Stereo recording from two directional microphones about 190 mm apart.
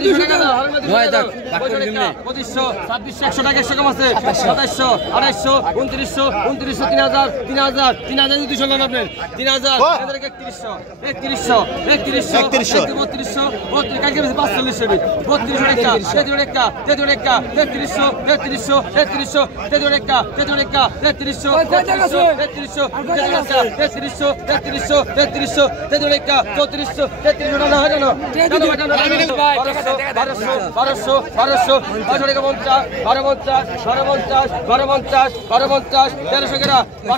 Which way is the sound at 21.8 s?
30° right (ahead or behind).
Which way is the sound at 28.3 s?
35° right (ahead or behind).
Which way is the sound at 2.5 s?
15° right (ahead or behind).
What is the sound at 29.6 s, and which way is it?
Speech, 15° right (ahead or behind).